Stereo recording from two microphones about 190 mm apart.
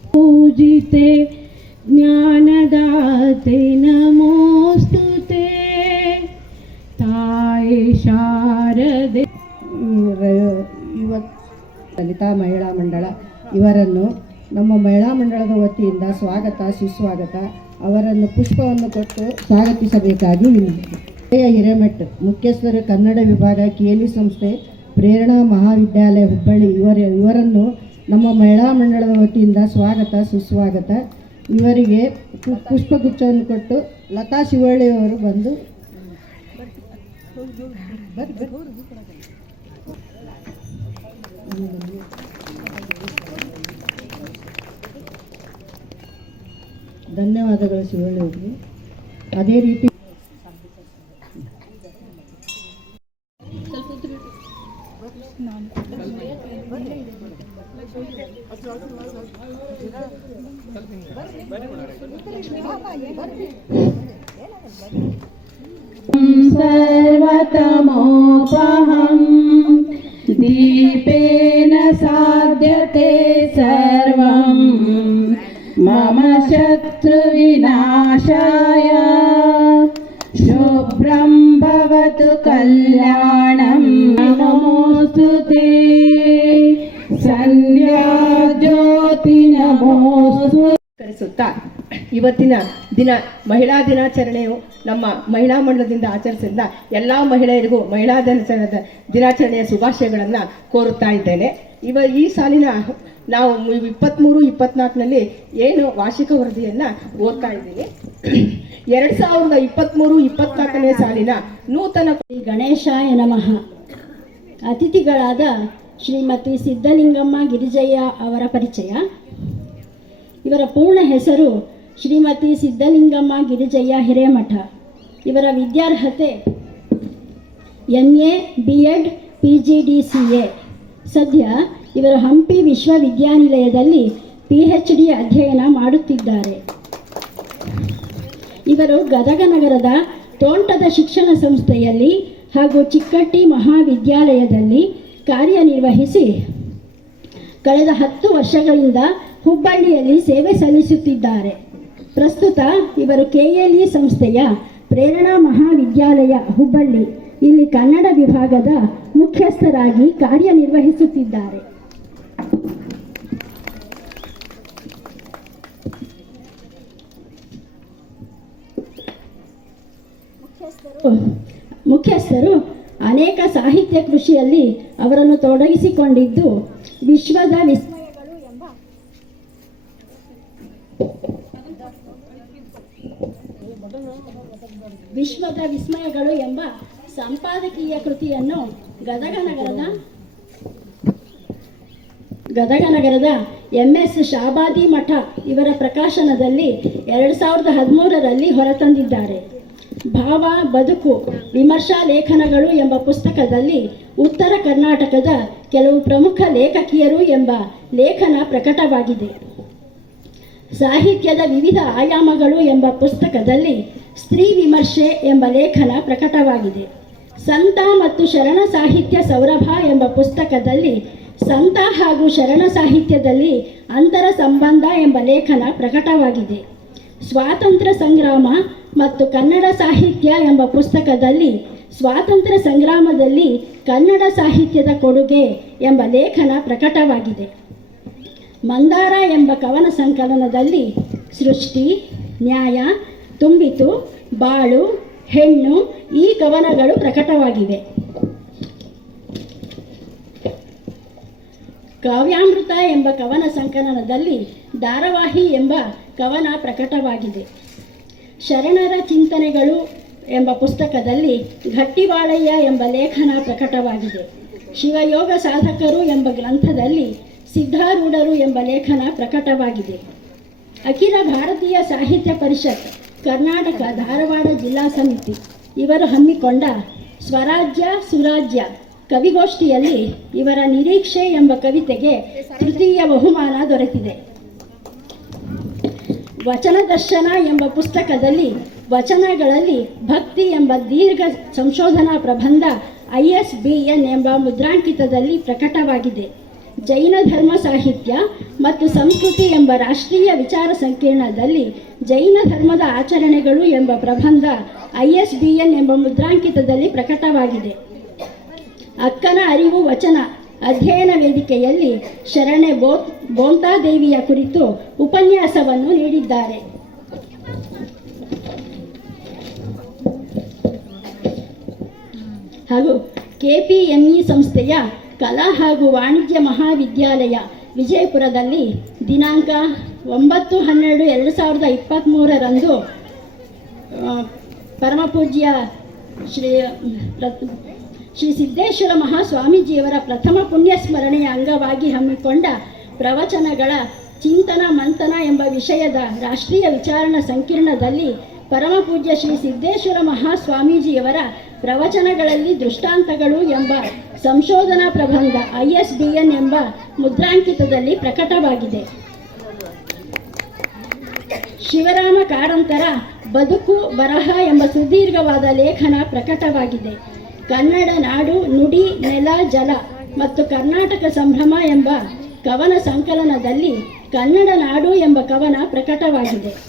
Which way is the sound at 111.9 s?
65° right (ahead or behind).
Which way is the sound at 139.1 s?
65° right (ahead or behind).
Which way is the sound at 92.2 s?
70° right (ahead or behind).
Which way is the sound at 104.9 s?
65° right (ahead or behind).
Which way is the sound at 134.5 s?
65° right (ahead or behind).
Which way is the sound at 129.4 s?
65° right (ahead or behind).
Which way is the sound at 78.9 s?
55° left (ahead or behind).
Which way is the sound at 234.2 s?
65° right (ahead or behind).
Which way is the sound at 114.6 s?
65° right (ahead or behind).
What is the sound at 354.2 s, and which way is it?
A woman's voice, 60° right (ahead or behind).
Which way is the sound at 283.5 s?
65° right (ahead or behind).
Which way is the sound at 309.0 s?
65° right (ahead or behind).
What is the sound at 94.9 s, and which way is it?
Speech, 65° right (ahead or behind).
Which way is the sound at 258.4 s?
60° right (ahead or behind).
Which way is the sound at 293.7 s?
65° right (ahead or behind).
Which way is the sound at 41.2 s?
10° right (ahead or behind).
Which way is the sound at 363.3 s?
65° right (ahead or behind).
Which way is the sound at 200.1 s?
65° right (ahead or behind).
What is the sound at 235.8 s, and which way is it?
A woman's voice, 65° right (ahead or behind).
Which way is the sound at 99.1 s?
65° right (ahead or behind).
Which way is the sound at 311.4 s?
65° right (ahead or behind).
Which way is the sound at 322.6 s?
60° right (ahead or behind).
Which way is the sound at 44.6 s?
45° right (ahead or behind).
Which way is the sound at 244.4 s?
60° right (ahead or behind).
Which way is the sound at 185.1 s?
60° right (ahead or behind).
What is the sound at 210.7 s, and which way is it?
A woman's voice, 65° right (ahead or behind).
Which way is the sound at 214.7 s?
65° right (ahead or behind).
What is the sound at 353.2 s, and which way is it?
Children playing, 60° right (ahead or behind).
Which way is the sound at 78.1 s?
30° left (ahead or behind).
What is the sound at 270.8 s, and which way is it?
A woman's voice, 60° right (ahead or behind).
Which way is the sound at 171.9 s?
65° right (ahead or behind).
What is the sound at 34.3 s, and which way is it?
Speech, 60° right (ahead or behind).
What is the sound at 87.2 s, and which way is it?
Female singing, 55° right (ahead or behind).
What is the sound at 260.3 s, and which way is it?
A woman's voice, 60° right (ahead or behind).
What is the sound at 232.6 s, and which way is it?
A woman's voice, 65° right (ahead or behind).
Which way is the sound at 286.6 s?
65° right (ahead or behind).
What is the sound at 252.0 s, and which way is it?
A woman's voice, 60° right (ahead or behind).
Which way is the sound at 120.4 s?
65° right (ahead or behind).